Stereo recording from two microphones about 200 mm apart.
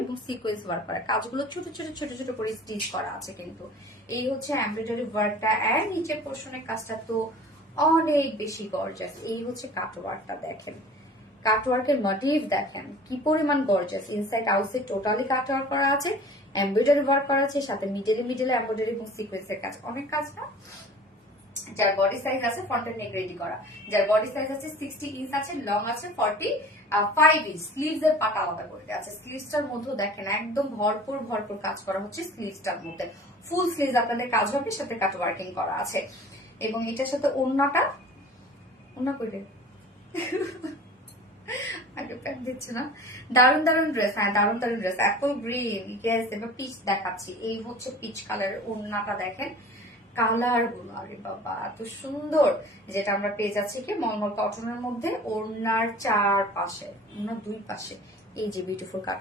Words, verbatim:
এবং sequence work করা, কাজগুলো ছোট ছোট ছোট ছোট করে স্টিচ করা আছে কিন্তু। এই হচ্ছে এমব্রয়ডারি ওয়ার্কটা, এন্ড নিচের পোর্শনের কাজটা তো অনেক বেশি গর্জাস। এই হচ্ছে কাটওয়ার্কটা, দেখেন কাটওয়ার্কের মোটিভ দেখেন কি পরিমাণ gorgeous, inside outside totally cutwork করা আছে, এমব্রয়ডারি ওয়ার্ক করা আছে, সাথে মিডলে মিডলে এমব্রয়ডারি এবং সিকোয়েন্সের কাজ, অনেক কাজ না। যার বডি সাইজ আছে ফ্রন্টের নেক রেডি করা, যার বডি সাইজ আছে সিক্সটি ইঞ্চ আছে, লং আছে ফর্টি ফাইভ ইঞ্চ, স্লিভস এর পাটা আলাদা করে দেওয়া আছে। স্লিভসটার মধ্যে দেখেন একদম ভরপুর ভরপুর কাজ করা হচ্ছে স্লিভসটার মধ্যে, ফুল স্লিভস আপনাদের কাজ হবে, সাথে কাট ওয়ার্কিং করা আছে। এবং এটার সাথে ওড়নাটা, ওড়না করে আগে প্যান্ট দিচ্ছে না, দারুন দারুন ড্রেস, হ্যাঁ দারুন দারুন ড্রেস, অ্যাপল গ্রিন, ইয়েস। এবার পিচ দেখাচ্ছি, এই হচ্ছে পিচ কালারের ওড়নাটা, দেখেন কালার গুলো, আরে বাবা এত সুন্দর, যেটা আমরা পেয়ে যাচ্ছি কি মলমল কটনের মধ্যে, ওড়নার চার পাশে, ওড়নার দুই পাশে এই যে বিউটিফুল কাট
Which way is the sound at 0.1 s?
20° left (ahead or behind).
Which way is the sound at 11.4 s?
20° left (ahead or behind).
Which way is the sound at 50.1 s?
10° left (ahead or behind).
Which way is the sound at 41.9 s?
15° left (ahead or behind).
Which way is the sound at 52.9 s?
15° left (ahead or behind).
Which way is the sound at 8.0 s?
15° left (ahead or behind).